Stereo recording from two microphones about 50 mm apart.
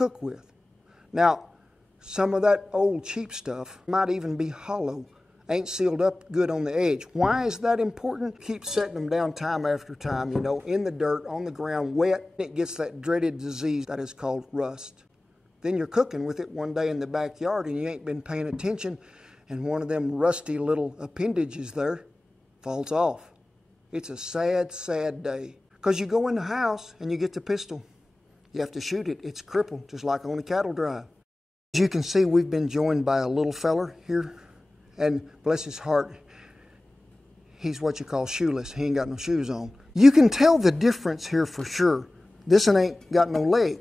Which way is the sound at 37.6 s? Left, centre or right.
Centre.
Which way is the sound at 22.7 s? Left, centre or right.
Centre.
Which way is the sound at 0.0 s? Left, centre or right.
Centre.